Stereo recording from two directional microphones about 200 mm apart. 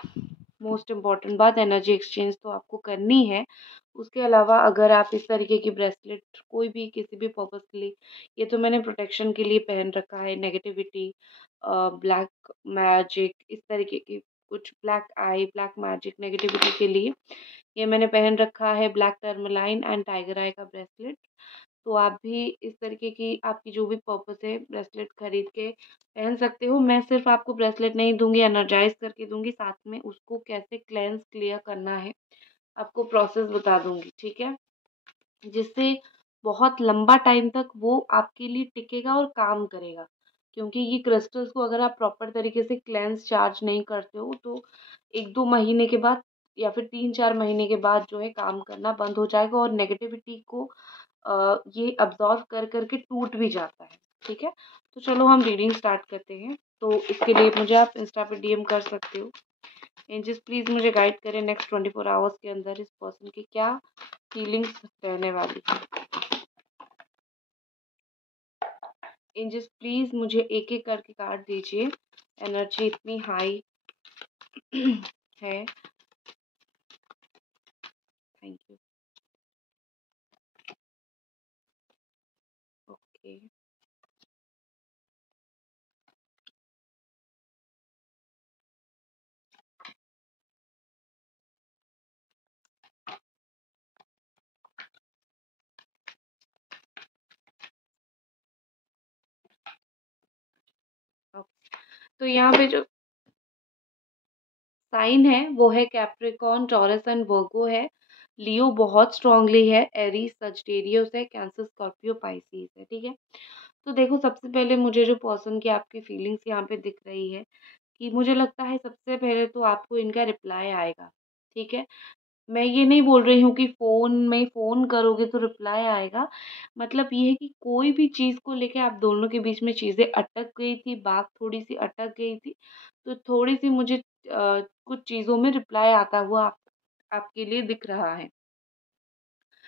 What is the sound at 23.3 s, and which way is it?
Speech, 40° left (ahead or behind).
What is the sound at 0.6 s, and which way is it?
Speech, 35° left (ahead or behind).